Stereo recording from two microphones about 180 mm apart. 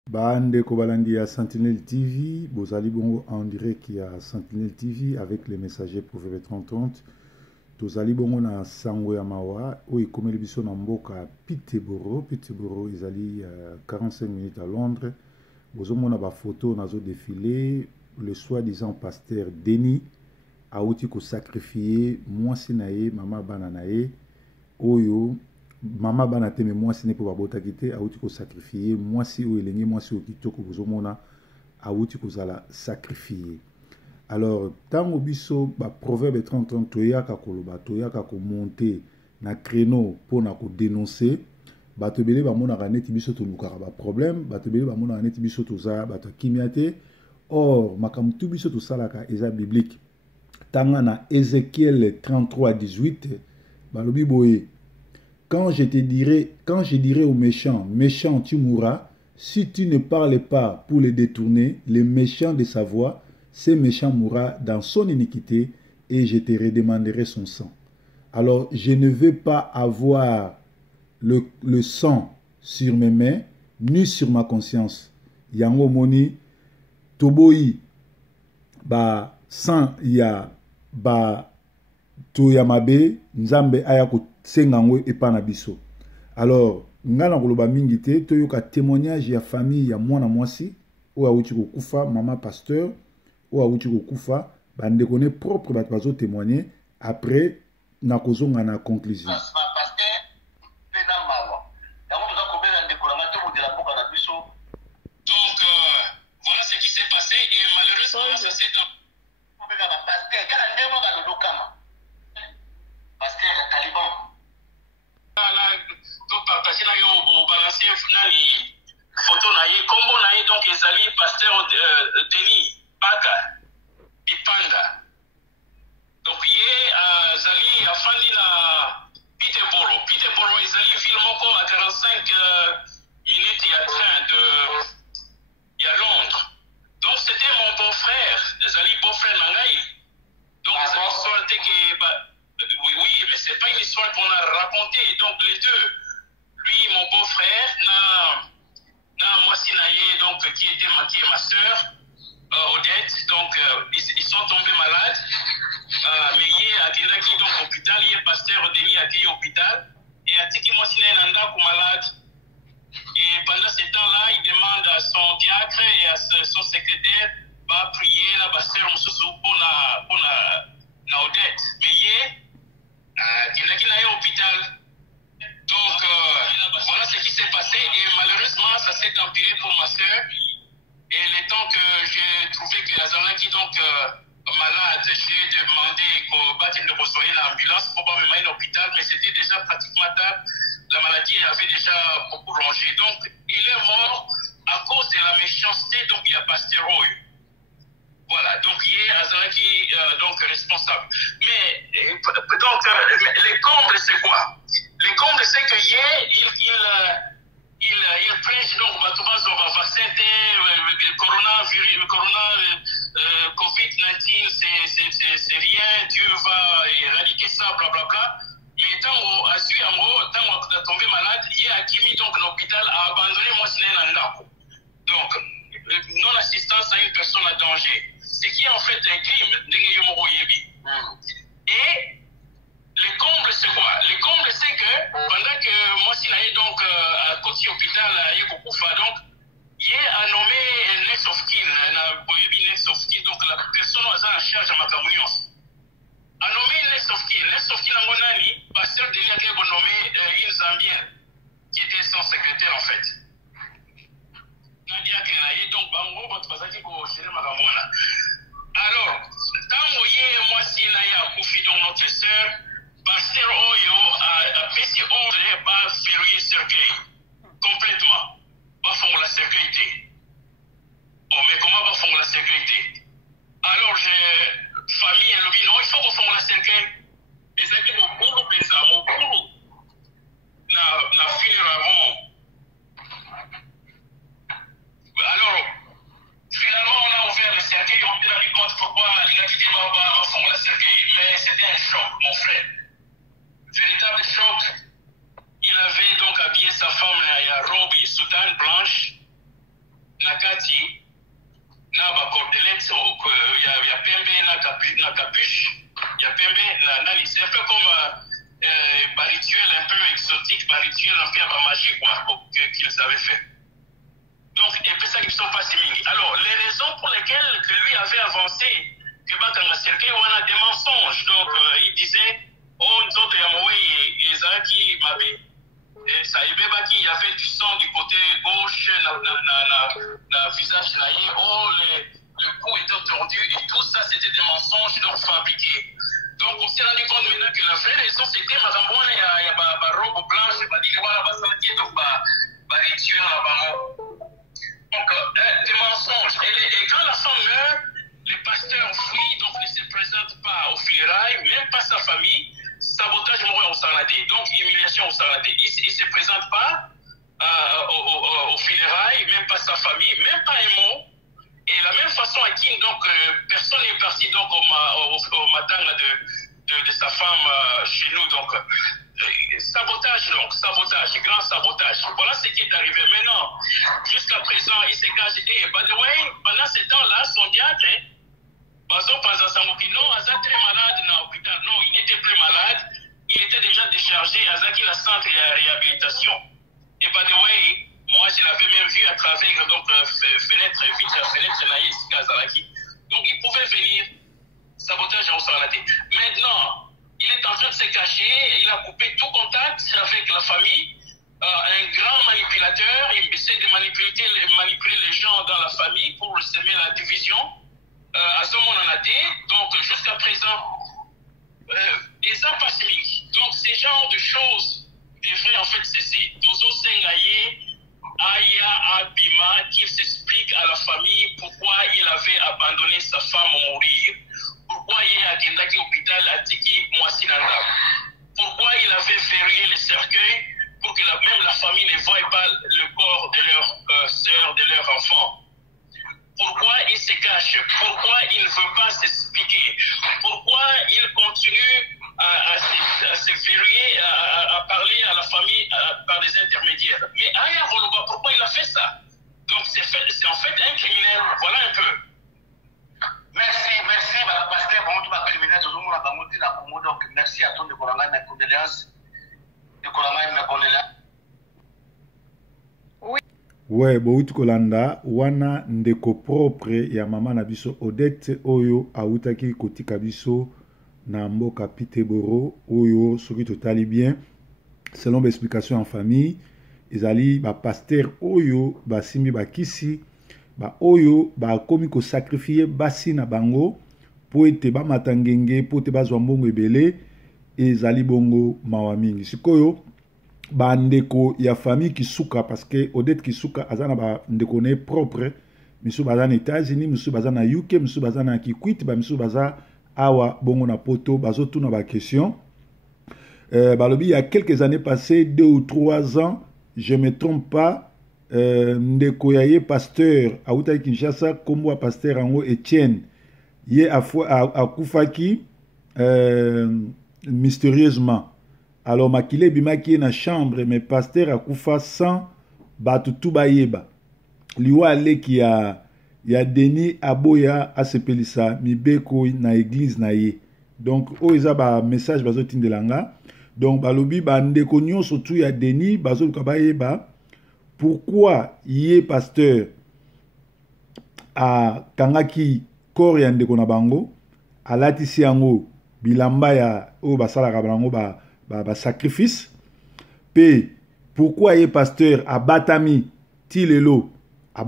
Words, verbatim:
Bande Kobalandi à Sentinelle T V, Bozali Bongo en direct qui a Sentinelle T V avec les messagers Proverbe trente trente. Tozali Bongo na Sangwe Amawa, où il commet le bisson en Mboka Piteboro. Piteboro, ils allaient euh, quarante-cinq minutes à Londres. Bozomona ba photo nazo défilé. Le soi-disant pasteur Denis a outi ko sacrifié moi sinae, maman bananae, oyo. Mama bana teme moi ce n'est pas babota kité a outi ko sacrifier moi si o elengi moi si o kitoko bozomona a outi ko zala sacrifier. Alors tango biso ba proverbe trente trente toyaka koloba toyaka ko monter na créneau pour na ko dénoncer bato belé ba mona kaneti biso to lukaka ba problème bato belé ba mona kaneti biso to za bato kimiate. Or makamtu tu biso to salaka eza biblique tanga na Ézéchiel trente-trois dix-huit balobi boye. Quand je te dirai, quand je dirai aux méchants, méchant tu mourras, si tu ne parles pas pour les détourner, les méchants de sa voix, ces méchants mourra dans son iniquité et je te redemanderai son sang. Alors, je ne veux pas avoir le, le sang sur mes mains, ni sur ma conscience. Yango moni, toboyi, ba, sang ya, ba, to yamabe, nzambe ayako, sengango epana biso. Alors ngana koloba mingi te toyoka témoignage ya famille ya mwana mwasi o awuti ko kufa mama pasteur o awuti ko kufa bande connaît propre bat bazo témoigner après na kozonga na conclusion. Photo na ye, combo na ye, donc ezali pasteur euh, Denis Baka Ipanda. Donc ye uh, zali afandi na Piteboro. Piteboro ezali ville moko à quarante-cinq euh, minutes ya train de ya Londres. Donc c'était mon beau-frère, ezali beau-frère na ngai. Donc ah, ezali histoire te que bah, oui oui, mais c'est pas une histoire qu'on a racontée. Donc les deux, lui mon beau-frère na moi Sinaye, donc qui était ma, qui est ma soeur euh, Odette, donc euh, ils, ils sont tombés malades, euh, mais il y a qui donc hôpital, il y a pasteur Denis à qui hôpital, et à Tiki moi Sinaye nanda comme malade, et pendant ce temps-là, il demande à son diacre et à son secrétaire va prier la pasteur Moussou pour la pour la la Odette, mais il y a qui est à hôpital. Donc, euh, voilà ce qui s'est passé et malheureusement, ça s'est empiré pour ma soeur. Et le temps que j'ai trouvé que Azana qui donc euh, malade, j'ai demandé qu'on batte de resoigner l'ambulance pour pas me mettre à l'hôpital, mais c'était déjà pratiquement tard. La maladie avait déjà beaucoup rongé. Donc, il est mort à cause de la méchanceté, donc il y a pasteur Roy. Voilà, donc il y a Azana qui est euh, donc responsable. Mais, donc, euh, les combles, c'est quoi? Les combles, c'est que hier, il, il, il, il prêche donc sur le vaccin, le coronavirus, le corona, euh, covid dix-neuf, c'est rien, Dieu va éradiquer ça, blablabla. Mais tant qu'on a su, en gros, tant qu'on a tombé malade, il y a Kimi, donc l'hôpital a abandonné moi, c'est un ndako. Donc, non-assistance à une personne à danger. Ce qui est en fait un crime, et les combles, c'est quoi? Les combles, c'est que pendant que moi, s'il allait donc euh, à côté hôpital, il y a beaucoup de donc, il a nommé un next of kin, un next of kin, donc la personne qui a en charge de ma communion. A nommé un next of kin. Next of kin, en Gonani, pasteur Denis a nommé euh, une Zambienne, qui était son secrétaire en fait. Nadia Kenaye, donc, Bango, votre passage pour gérer ma communion. Alors, quand vous voyez, moi, s'il a confié donc notre sœur, pasteur Oyo a fait ordre va verrouiller le cercueil complètement. Va faire la sécurité. Oh, mais comment va faire la sécurité? Alors, j'ai famille et le dit non, il faut qu'on fasse la cercueil. Et ça dit mon boulot, mon boulot. Na funéraire. Alors, finalement, on a ouvert le cercueil, on s'est rendu compte pourquoi les gars qui étaient là-bas font la cercueil. Mais c'était un choc, mon frère. Véritable choc. Il avait donc habillé sa femme na robe et soutane blanche, nakati, na ba cordelette, il y a pembe na capuche, na capuche, il y a pembe na nani. C'est un peu comme euh, un rituel un peu exotique, un rituel un peu magique quoi, qu'ils avaient fait. Donc, et puis ça qui sont pas si mini. Alors, les raisons pour lesquelles que lui avait avancé que Bakanga Serkei, on a des mensonges. Donc, euh, il disait, oh, nous autres, et Ezaki Mabé. Et ça, il y avait du sang du côté gauche, le visage naïe, oh, le cou était tordu, et tout ça, c'était des mensonges donc fabriqués. Donc, on s'est rendu compte maintenant que la vraie raison, c'était, madame, il y a une robe blanche, il y a des donc, rituel là-bas. Donc, euh, des mensonges. Et, les, et quand la femme meurt, les pasteurs fuient, donc ne se présentent pas au funérailles, même pas sa famille. Sabotage moral au Saradé, donc humiliation au Saradé. Il ne se présente pas euh, au, au, au funérailles, même pas sa famille, même pas un mot. Et la même façon à Kin, donc euh, personne n'est parti donc au, au, au matin là, de, de, de sa femme euh, chez nous. Donc euh, sabotage, donc sabotage, grand sabotage. Voilà ce qui est arrivé. Maintenant, jusqu'à présent, il se cache. Et by the way, pendant ce temps-là, son diable, Bazo Panzasamoki, non, Aza très malade dans l'hôpital. Non, il n'était plus malade. Il était déjà déchargé. Azaki la centre et la réhabilitation. Et by the way, moi, je l'avais même vu à travers donc fenêtre, vite, fenêtre naïs, Kazalaki. Donc, il pouvait venir sabotage au Saladé. Maintenant, il est en train de se cacher. Il a coupé tout contact avec la famille. Euh, un grand manipulateur. Il essaie de manipuler, manipuler les gens dans la famille pour semer la division. Euh, à ce moment-là, donc jusqu'à présent, euh, ils ont pas mis. Donc, ces genres de choses devraient en fait cesser. Dozo Sengaye, Aya, Abima, qui s'explique à la famille pourquoi il avait abandonné sa femme mourir. Pourquoi il a été à l'hôpital à Tiki Mouassinanda. Pourquoi il avait verrouillé le cercueil pour que la, même la famille ne voie pas le corps de leur euh, sœur, de leur enfant. Pourquoi il se cache? Pourquoi il ne veut pas s'expliquer? Pourquoi il continue à, à, se, à se verrouiller, à, à parler à la famille à, par des intermédiaires? Mais Aya Voloba, pourquoi il a fait ça? Donc c'est en fait un criminel. Voilà un peu. Merci, merci, pasteur. Bon, tu vas criminel, tout le monde a bangouti la promo, donc merci à toi de Koranga, mes condoléances. De Koranga, mes condoléances. Oui. Ouais, Bouti Kolanda, wana ndeko propre ya mama na biso Odette oyo autaki kotika biso na mboka Piteboro oyo soki totali bien selon l'explication en famille ezali ba pasteur oyo basimbi bakisi ba oyo ba komi ko sacrifier basi na bango po ete ba matangenge po te bazwa mbongo ebele ezali bongo mawa mingi sikoyo ba ndeko ya famille Kisuka parce que Odette Kisuka azana ba ndeko ne propre misu baza na États-Unis misu baza na U K misu baza na Kikwit ba misu baza awa bongo na poto bazo tuna ba question euh balobi il y a quelques années passées deux ou trois ans je me trompe pas euh ndeko ya ye pasteur auta Kinshasa kombo pasteur ango Etienne ye afwa akufaki euh mystérieusement. Alors makile bimaki na chambre mais pasteur akufa sans batutu bayeba liwa aleki ya ya Denis Aboya asepelisa mibeko na église na ye. Donc o eza ba message bazo tindelanga. Donc balobi ba ndeko nyonso tu ya Denis bazo kabayeba pourquoi ye pasteur a kangaki corps ya ndeko na bango alatisi yango bilamba ya o basalaka bango ba Ba, ba sacrifice. P. Pourquoi est pasteur à Batami, Tilelo, à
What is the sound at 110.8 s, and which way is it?
Telephone, 40° left (ahead or behind).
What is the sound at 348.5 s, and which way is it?
Music, 60° left (ahead or behind).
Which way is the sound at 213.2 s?
55° left (ahead or behind).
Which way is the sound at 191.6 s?
65° left (ahead or behind).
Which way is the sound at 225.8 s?
65° left (ahead or behind).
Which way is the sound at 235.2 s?
55° left (ahead or behind).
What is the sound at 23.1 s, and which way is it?
A man's voice, 20° left (ahead or behind).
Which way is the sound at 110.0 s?
45° left (ahead or behind).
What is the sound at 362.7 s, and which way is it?
Speech, 60° left (ahead or behind).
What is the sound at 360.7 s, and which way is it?
Telephone, 60° left (ahead or behind).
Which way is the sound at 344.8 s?
65° left (ahead or behind).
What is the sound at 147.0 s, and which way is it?
Telephone, 60° left (ahead or behind).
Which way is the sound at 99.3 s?
35° left (ahead or behind).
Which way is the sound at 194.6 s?
65° left (ahead or behind).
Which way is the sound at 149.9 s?
55° left (ahead or behind).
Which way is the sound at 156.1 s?
65° left (ahead or behind).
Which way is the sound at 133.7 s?
30° left (ahead or behind).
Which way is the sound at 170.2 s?
65° left (ahead or behind).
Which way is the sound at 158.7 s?
60° left (ahead or behind).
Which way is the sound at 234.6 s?
30° left (ahead or behind).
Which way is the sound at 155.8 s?
65° left (ahead or behind).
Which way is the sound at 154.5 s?
65° left (ahead or behind).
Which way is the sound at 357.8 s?
55° left (ahead or behind).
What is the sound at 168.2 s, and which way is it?
Speech, 30° left (ahead or behind).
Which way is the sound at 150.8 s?
25° left (ahead or behind).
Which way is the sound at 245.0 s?
65° left (ahead or behind).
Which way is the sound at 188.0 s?
60° left (ahead or behind).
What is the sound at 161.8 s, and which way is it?
Telephone, 30° left (ahead or behind).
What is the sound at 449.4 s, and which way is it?
Telephone, 40° left (ahead or behind).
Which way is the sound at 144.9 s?
60° left (ahead or behind).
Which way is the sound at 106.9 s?
45° left (ahead or behind).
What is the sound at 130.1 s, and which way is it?
Music, 25° left (ahead or behind).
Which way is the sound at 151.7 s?
30° left (ahead or behind).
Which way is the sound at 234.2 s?
60° left (ahead or behind).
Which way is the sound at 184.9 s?
60° left (ahead or behind).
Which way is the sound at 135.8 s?
30° left (ahead or behind).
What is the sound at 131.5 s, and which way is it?
Music, 65° left (ahead or behind).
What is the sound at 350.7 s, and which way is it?
Telephone, 65° left (ahead or behind).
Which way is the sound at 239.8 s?
55° left (ahead or behind).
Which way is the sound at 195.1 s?
65° left (ahead or behind).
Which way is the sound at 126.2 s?
30° left (ahead or behind).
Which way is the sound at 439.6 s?
40° left (ahead or behind).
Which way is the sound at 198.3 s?
65° left (ahead or behind).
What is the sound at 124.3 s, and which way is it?
Telephone, 30° left (ahead or behind).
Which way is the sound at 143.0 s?
60° left (ahead or behind).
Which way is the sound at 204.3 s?
5° left (ahead or behind).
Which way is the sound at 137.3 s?
30° left (ahead or behind).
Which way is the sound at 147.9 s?
25° left (ahead or behind).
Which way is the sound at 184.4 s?
60° left (ahead or behind).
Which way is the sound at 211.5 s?
55° left (ahead or behind).